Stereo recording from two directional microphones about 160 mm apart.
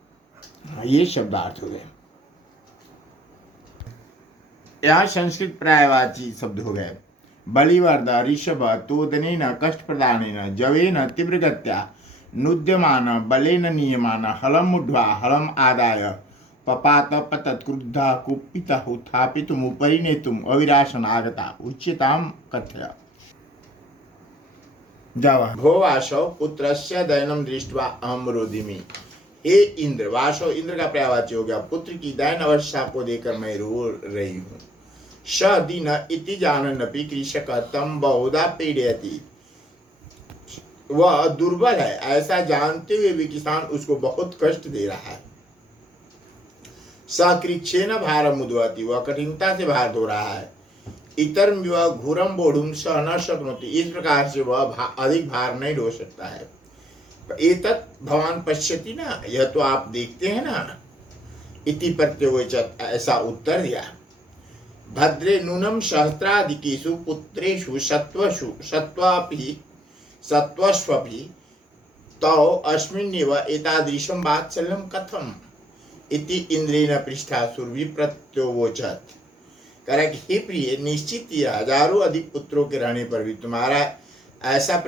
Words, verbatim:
हाँ, ये शब्दार्थ हो गए। यहाँ संस्कृत पर्यायवाची शब्द हो गए। बलिवर्द ऋषभ तोदनेन कष्ट प्रदानेन जवेन तीव्रगत्या नुद्यमान बलेन नीयमान हलम मुढ्वा हलम आदाय पपात पतत क्रुद्धा कुपितः उत्थापितुम उपरिनेतुम अविरासन आगता उच्यताम कथय। जावा भो वासो पुत्रस्य दयनम दृष्ट्वा अहम रोदिमि। हे इंद्र, वासो इंद्र का पर्यायवाची हो गया। पुत्र की दयन अवस्था को देखकर मैं रो रही हूँ। स दिन इति जानन्नपि कृषक तम बहुधा पीड़यति। वह दुर्बल है, ऐसा जानते हुए भी किसान उसको बहुत कष्ट दे रहा है। सकृच्छेन भारम उद्वहति, वह कठिनता से भार धो रहा है। इतरम वह घोरम बोढ़ुम स न शक्नोति, इस प्रकार से वह भा, अधिक भार नहीं ढो सकता है। एतत् भवान पश्यति ना, यह तो आप देखते हैं ना। इति प्रत्युवचत, ऐसा उत्तर दिया। भद्रे नूनम सहस्राधिकेषु पुत्रेषु सत्वषु सत्वापि सत्वस्वपि तौ अस्मिन्नेव एतादृशं वात्सल्यं कथम् इति इंद्रेण पृष्ठा सुरभि प्रत्युवचत। कह रहा कि हे प्रिय, निश्चित ही हजारों अधिक पुत्रों के रहने पर भी तुम्हारा ऐसा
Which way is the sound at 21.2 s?
30° left (ahead or behind).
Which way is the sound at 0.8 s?
40° left (ahead or behind).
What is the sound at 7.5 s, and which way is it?
Speech, 45° left (ahead or behind).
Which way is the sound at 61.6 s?
Centre (ahead or behind).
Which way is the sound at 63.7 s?
Centre (ahead or behind).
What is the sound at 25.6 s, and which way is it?
A man's voice, centre (ahead or behind).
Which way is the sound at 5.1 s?
25° left (ahead or behind).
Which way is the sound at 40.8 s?
Centre (ahead or behind).